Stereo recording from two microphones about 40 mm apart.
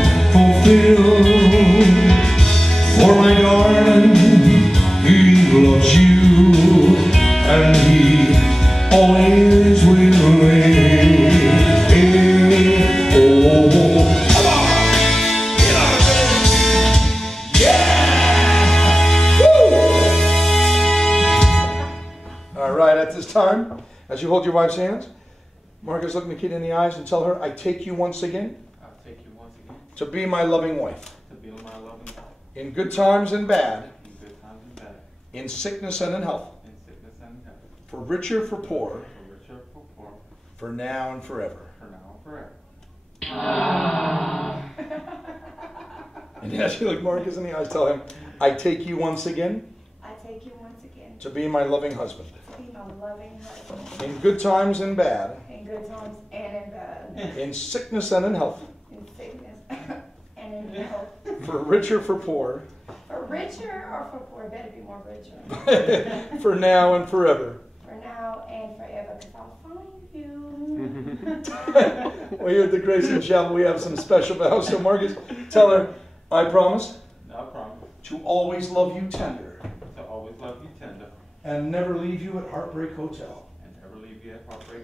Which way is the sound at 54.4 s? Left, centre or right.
Centre.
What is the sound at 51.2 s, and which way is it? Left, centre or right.
Speech, centre.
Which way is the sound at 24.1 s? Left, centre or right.
Centre.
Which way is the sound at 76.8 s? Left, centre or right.
Centre.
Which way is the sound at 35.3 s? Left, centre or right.
Centre.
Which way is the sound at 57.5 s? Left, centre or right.
Centre.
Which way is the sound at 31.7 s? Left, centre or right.
Centre.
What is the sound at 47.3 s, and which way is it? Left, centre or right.
Speech, centre.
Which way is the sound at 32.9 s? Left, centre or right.
Centre.